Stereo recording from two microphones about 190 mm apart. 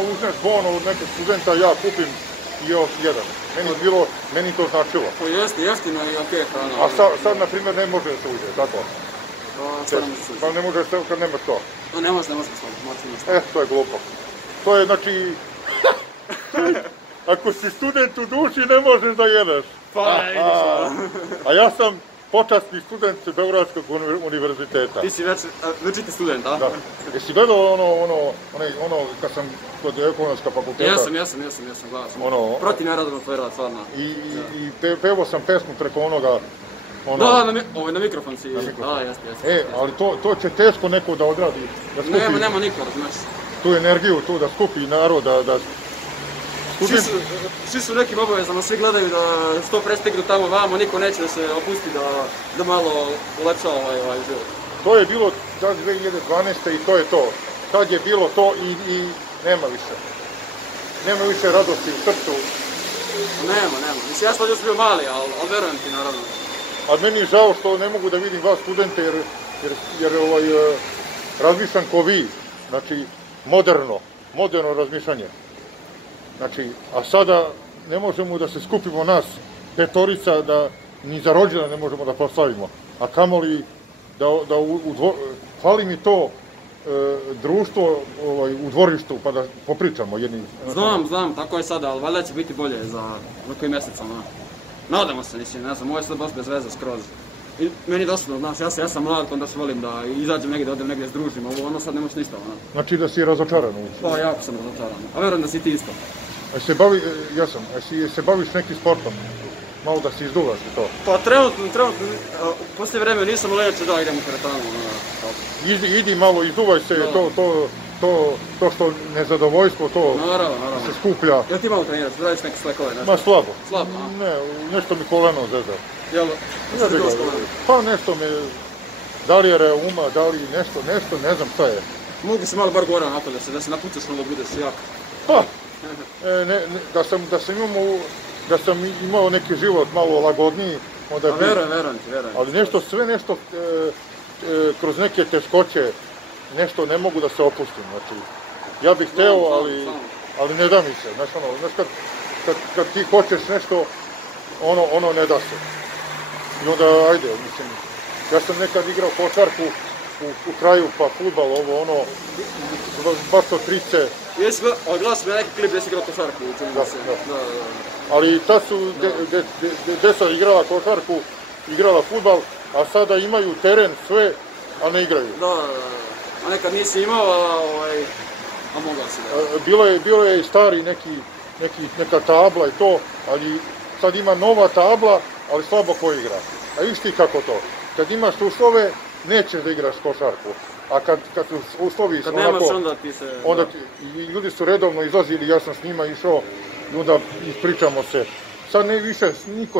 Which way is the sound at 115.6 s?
25° right (ahead or behind).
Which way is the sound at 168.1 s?
25° right (ahead or behind).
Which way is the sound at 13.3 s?
15° right (ahead or behind).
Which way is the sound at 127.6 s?
25° right (ahead or behind).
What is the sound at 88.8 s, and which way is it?
Speech, 20° right (ahead or behind).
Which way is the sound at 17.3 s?
25° right (ahead or behind).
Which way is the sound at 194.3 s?
20° right (ahead or behind).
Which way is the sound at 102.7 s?
25° right (ahead or behind).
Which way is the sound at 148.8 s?
30° right (ahead or behind).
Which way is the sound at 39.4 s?
25° right (ahead or behind).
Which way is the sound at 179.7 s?
30° right (ahead or behind).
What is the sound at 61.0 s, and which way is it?
Speech, 20° right (ahead or behind).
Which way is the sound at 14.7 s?
25° right (ahead or behind).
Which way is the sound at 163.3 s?
25° right (ahead or behind).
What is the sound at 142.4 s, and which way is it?
Speech, 25° right (ahead or behind).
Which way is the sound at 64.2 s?
15° left (ahead or behind).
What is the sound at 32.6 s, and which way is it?
A man's voice, 10° left (ahead or behind).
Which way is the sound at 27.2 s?
30° right (ahead or behind).